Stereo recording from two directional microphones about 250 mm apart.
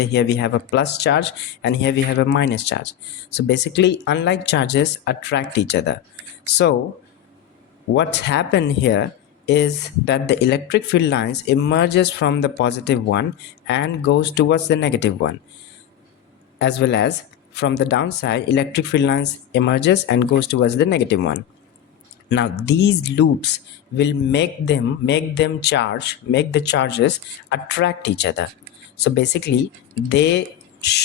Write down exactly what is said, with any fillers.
here we have a plus charge and here we have a minus charge. So basically unlike charges attract each other. So what's happened here is that the electric field lines emerges from the positive one and goes towards the negative one, as well as from the downside electric field lines emerges and goes towards the negative one. Now these loops will make them make them charge make the charges attract each other. So basically they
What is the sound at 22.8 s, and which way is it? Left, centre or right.
Speech, left.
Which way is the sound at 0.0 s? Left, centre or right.
Left.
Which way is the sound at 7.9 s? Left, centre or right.
Left.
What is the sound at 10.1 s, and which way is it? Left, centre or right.
Speech, left.